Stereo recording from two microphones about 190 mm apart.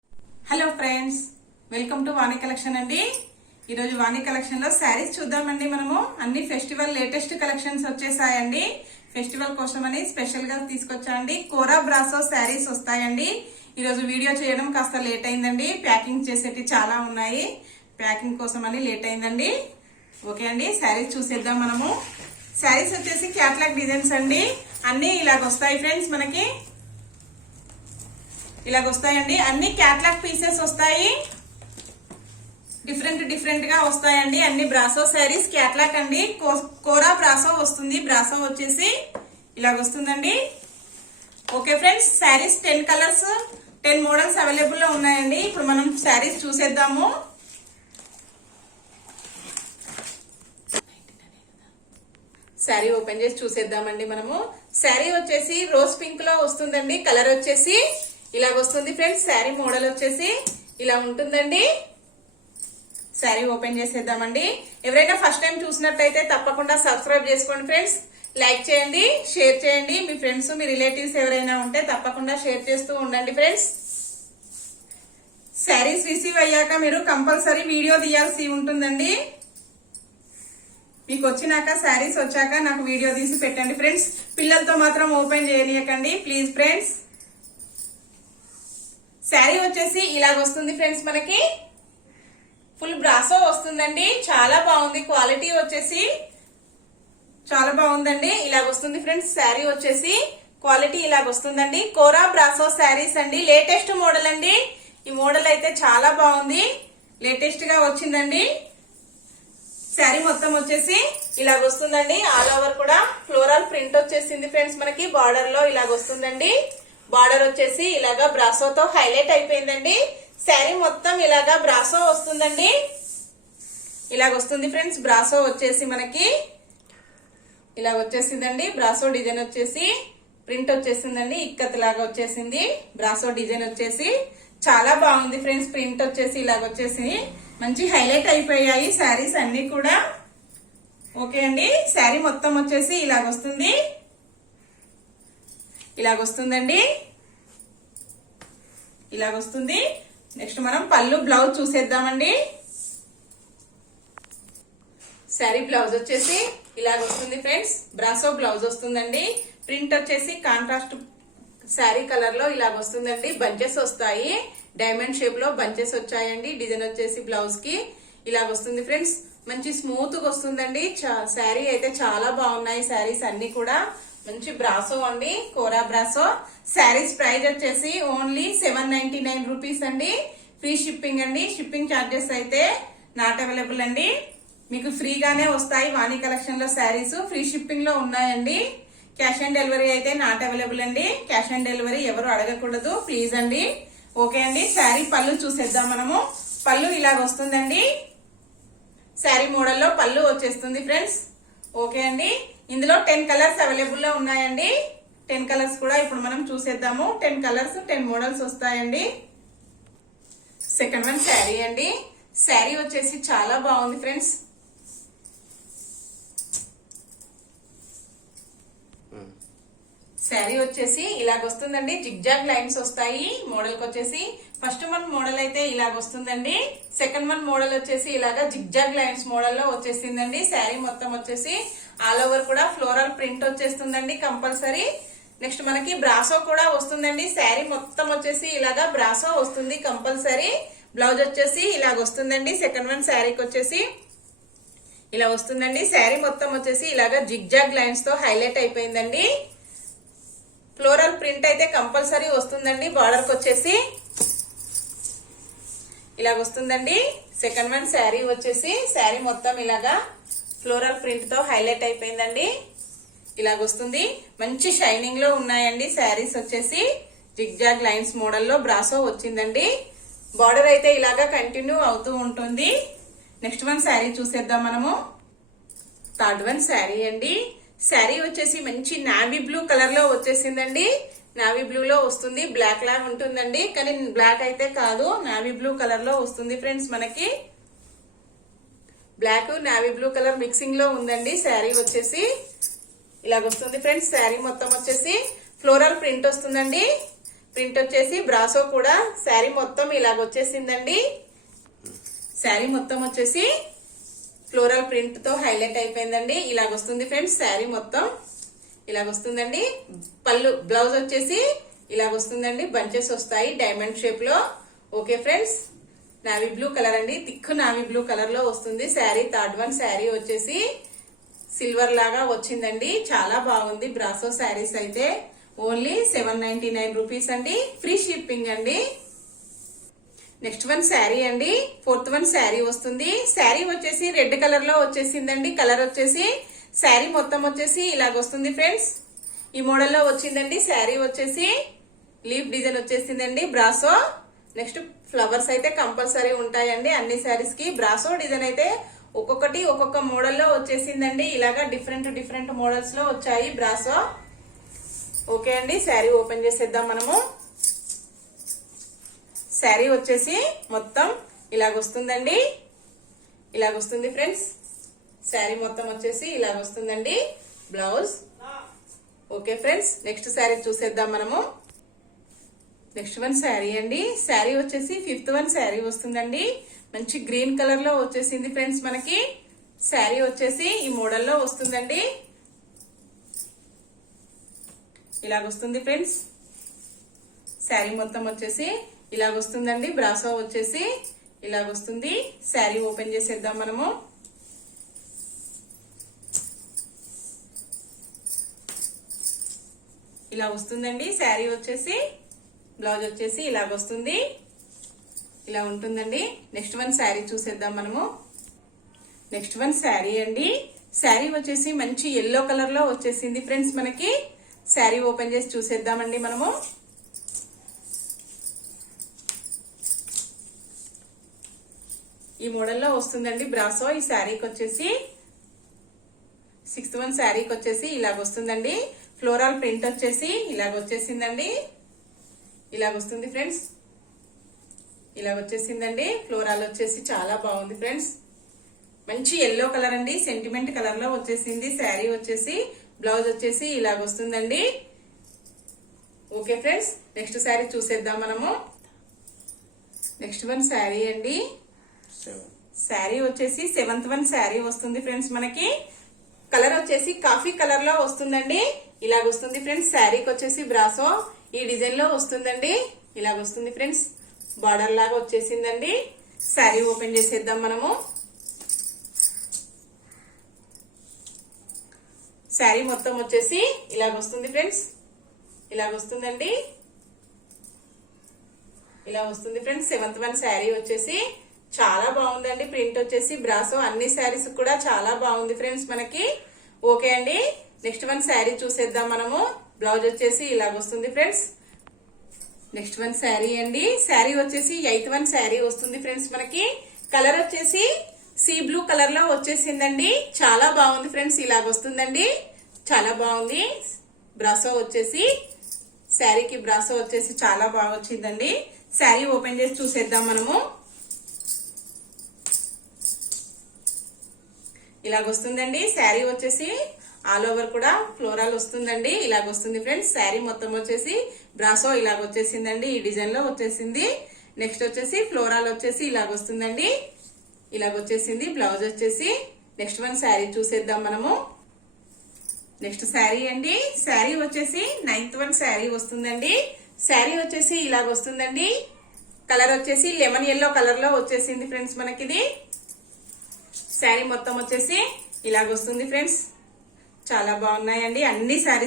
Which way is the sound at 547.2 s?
55° left (ahead or behind).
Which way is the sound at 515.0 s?
50° left (ahead or behind).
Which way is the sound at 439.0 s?
50° left (ahead or behind).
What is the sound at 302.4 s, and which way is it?
A woman's voice, 65° left (ahead or behind).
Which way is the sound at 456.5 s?
45° left (ahead or behind).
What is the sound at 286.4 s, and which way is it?
A woman's voice, 60° left (ahead or behind).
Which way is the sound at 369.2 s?
50° left (ahead or behind).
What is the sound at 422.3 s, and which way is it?
A woman's voice, 65° left (ahead or behind).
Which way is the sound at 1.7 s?
65° left (ahead or behind).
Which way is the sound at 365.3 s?
45° left (ahead or behind).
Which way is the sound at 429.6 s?
60° left (ahead or behind).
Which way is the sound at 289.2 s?
55° left (ahead or behind).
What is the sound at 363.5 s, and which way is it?
A woman's voice, 55° left (ahead or behind).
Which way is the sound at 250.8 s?
55° left (ahead or behind).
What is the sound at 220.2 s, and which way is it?
A woman's voice, 55° left (ahead or behind).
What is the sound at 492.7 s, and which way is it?
A woman's voice, 55° left (ahead or behind).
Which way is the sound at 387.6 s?
60° left (ahead or behind).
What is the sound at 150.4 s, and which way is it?
A woman's voice, 60° left (ahead or behind).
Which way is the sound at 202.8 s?
60° left (ahead or behind).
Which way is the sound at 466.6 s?
50° left (ahead or behind).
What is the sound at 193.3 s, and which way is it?
A woman's voice, 60° left (ahead or behind).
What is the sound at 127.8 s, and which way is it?
A woman's voice, 50° left (ahead or behind).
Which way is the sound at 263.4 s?
55° left (ahead or behind).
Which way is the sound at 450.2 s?
55° left (ahead or behind).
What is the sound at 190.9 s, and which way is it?
A woman's voice, 60° left (ahead or behind).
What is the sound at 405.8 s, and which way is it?
A woman's voice, 50° left (ahead or behind).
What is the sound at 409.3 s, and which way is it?
A woman's voice, 60° left (ahead or behind).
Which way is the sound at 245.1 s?
60° left (ahead or behind).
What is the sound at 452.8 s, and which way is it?
A woman's voice, 55° left (ahead or behind).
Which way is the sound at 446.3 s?
50° left (ahead or behind).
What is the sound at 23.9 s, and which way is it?
A woman's voice, 60° left (ahead or behind).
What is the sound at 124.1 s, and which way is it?
A woman's voice, 50° left (ahead or behind).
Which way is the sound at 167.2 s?
60° left (ahead or behind).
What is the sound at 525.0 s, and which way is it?
A woman's voice, 55° left (ahead or behind).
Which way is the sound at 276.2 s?
60° left (ahead or behind).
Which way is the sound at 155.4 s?
50° left (ahead or behind).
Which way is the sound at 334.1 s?
55° left (ahead or behind).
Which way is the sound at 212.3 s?
55° left (ahead or behind).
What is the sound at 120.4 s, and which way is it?
A woman's voice, 40° left (ahead or behind).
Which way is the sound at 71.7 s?
65° left (ahead or behind).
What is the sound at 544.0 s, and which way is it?
A woman's voice, 55° left (ahead or behind).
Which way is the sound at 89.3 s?
65° left (ahead or behind).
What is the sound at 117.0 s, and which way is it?
A woman's voice, 40° left (ahead or behind).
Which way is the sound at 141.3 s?
60° left (ahead or behind).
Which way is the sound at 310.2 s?
55° left (ahead or behind).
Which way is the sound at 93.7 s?
50° left (ahead or behind).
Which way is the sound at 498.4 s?
45° left (ahead or behind).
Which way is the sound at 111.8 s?
30° left (ahead or behind).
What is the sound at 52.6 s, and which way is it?
A woman's voice, 55° left (ahead or behind).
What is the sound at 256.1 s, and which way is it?
A woman's voice, 65° left (ahead or behind).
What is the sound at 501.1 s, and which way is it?
A woman's voice, 45° left (ahead or behind).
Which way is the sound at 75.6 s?
65° left (ahead or behind).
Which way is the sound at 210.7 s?
65° left (ahead or behind).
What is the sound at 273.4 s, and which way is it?
A woman's voice, 60° left (ahead or behind).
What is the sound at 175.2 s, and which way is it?
A woman's voice, 55° left (ahead or behind).